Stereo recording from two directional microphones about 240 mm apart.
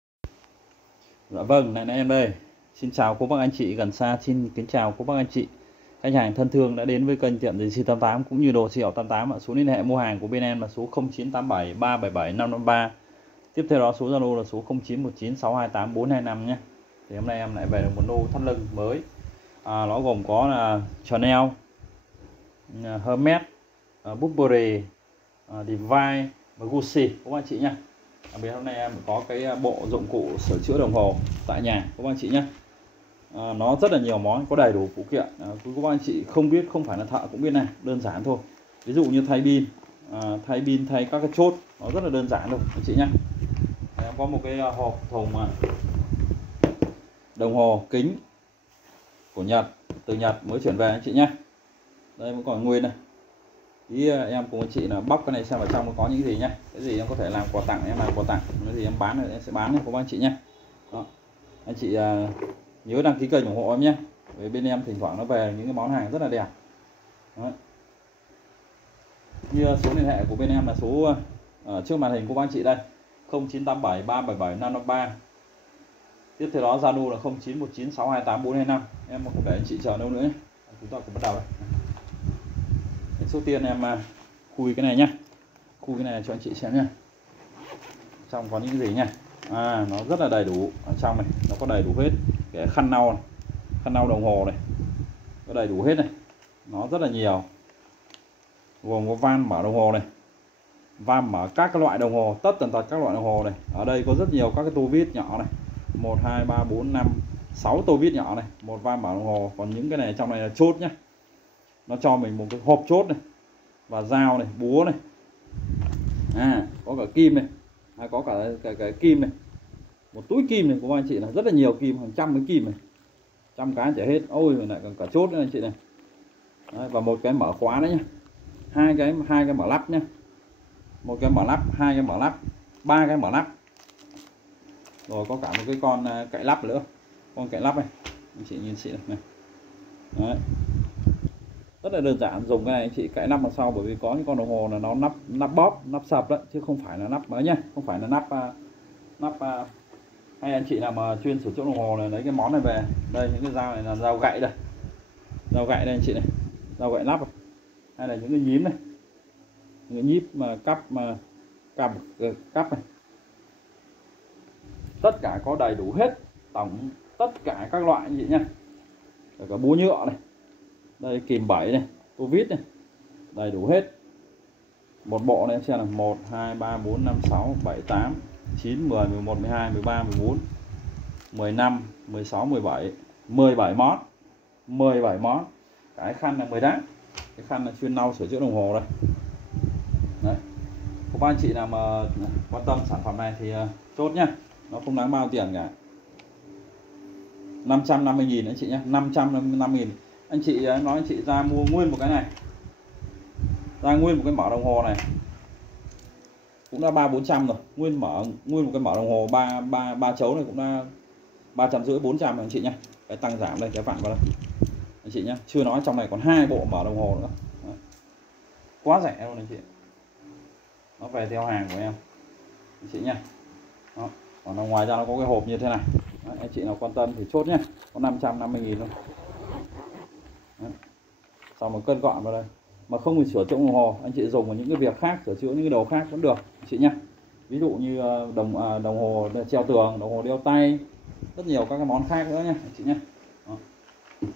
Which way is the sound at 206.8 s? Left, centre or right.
Centre.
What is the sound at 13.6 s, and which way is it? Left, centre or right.
Speech, centre.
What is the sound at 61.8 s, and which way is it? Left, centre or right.
Speech, centre.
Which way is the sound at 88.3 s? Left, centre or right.
Centre.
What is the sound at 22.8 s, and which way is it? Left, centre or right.
Speech, centre.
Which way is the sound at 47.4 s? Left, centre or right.
Centre.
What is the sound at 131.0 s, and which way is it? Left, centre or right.
Speech, centre.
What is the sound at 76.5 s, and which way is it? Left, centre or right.
Speech, centre.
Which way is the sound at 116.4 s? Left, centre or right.
Centre.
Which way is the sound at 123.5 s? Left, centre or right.
Right.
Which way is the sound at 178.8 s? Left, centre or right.
Centre.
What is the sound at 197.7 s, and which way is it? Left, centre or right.
Speech, centre.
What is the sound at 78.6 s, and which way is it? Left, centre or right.
Speech, right.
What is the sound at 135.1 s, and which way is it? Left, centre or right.
A man's voice, right.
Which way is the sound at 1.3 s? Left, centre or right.
Centre.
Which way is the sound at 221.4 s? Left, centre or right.
Centre.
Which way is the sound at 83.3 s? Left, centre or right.
Centre.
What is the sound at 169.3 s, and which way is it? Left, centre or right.
Speech, centre.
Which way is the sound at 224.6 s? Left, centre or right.
Centre.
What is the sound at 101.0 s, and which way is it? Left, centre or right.
Speech, right.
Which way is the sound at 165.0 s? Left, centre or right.
Centre.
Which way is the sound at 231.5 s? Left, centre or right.
Centre.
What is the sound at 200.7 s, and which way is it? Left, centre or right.
Speech, centre.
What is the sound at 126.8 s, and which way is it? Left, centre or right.
Speech, centre.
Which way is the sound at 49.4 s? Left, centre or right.
Centre.